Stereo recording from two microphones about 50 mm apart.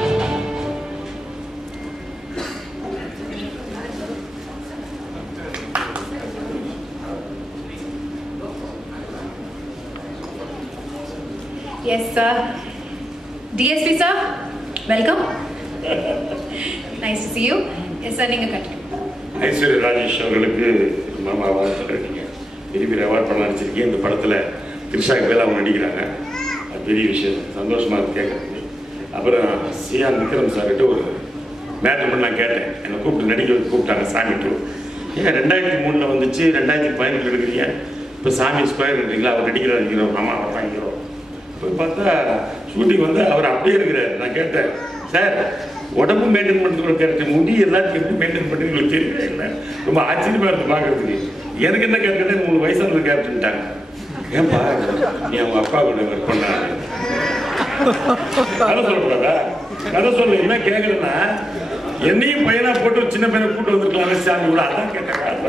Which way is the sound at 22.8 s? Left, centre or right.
Right.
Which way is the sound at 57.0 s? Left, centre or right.
Centre.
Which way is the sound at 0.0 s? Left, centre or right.
Centre.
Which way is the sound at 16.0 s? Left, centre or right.
Centre.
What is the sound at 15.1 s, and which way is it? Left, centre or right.
A woman's voice, centre.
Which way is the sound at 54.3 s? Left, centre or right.
Centre.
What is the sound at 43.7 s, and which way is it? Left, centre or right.
A man's voice, right.